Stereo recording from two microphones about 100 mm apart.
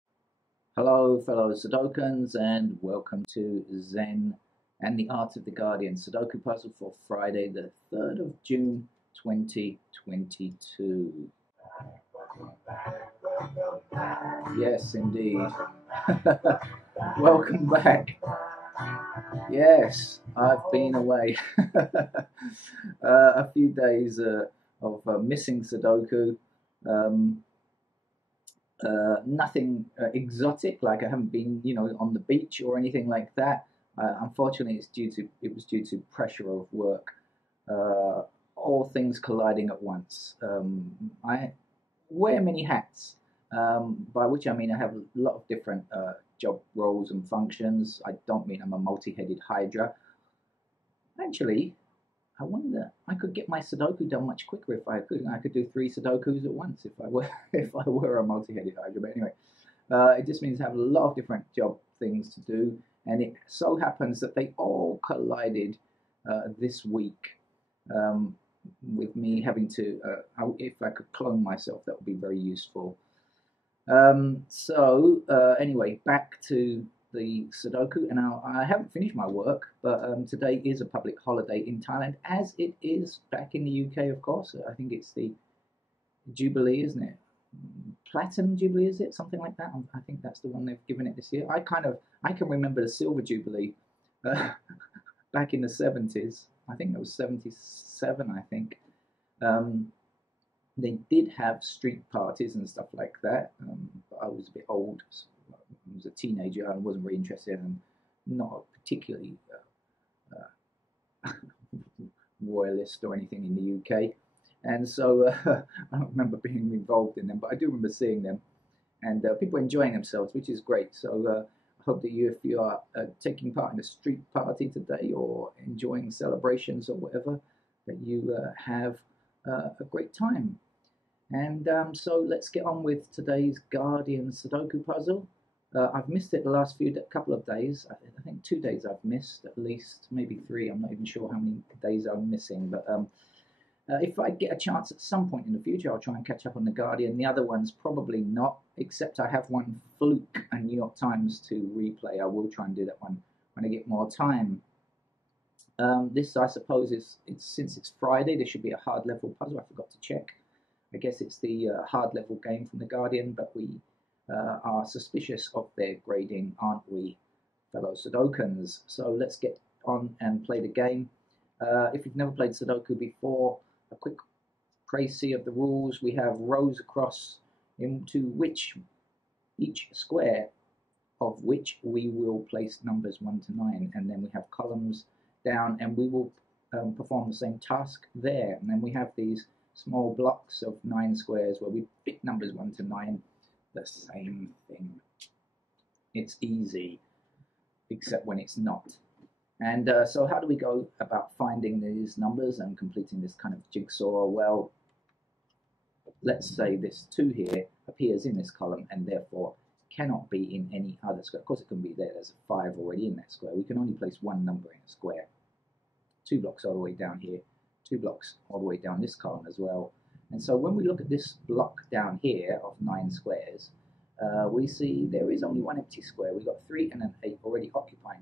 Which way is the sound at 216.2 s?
10° right (ahead or behind).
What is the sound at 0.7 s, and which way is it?
Speech, 15° right (ahead or behind).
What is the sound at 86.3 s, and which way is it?
Speech, 15° right (ahead or behind).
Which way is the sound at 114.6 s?
15° right (ahead or behind).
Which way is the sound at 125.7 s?
15° right (ahead or behind).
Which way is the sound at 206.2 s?
10° right (ahead or behind).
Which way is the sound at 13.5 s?
5° right (ahead or behind).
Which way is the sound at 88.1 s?
10° right (ahead or behind).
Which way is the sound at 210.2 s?
15° right (ahead or behind).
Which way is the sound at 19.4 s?
15° right (ahead or behind).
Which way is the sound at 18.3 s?
30° left (ahead or behind).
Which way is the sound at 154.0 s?
10° right (ahead or behind).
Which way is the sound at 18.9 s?
Centre (ahead or behind).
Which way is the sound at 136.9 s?
15° right (ahead or behind).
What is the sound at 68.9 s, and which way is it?
Speech, 15° right (ahead or behind).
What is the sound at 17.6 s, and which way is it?
Speech, 20° right (ahead or behind).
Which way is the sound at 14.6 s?
15° right (ahead or behind).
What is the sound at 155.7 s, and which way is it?
Speech, 10° right (ahead or behind).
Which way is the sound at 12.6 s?
5° right (ahead or behind).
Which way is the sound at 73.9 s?
15° right (ahead or behind).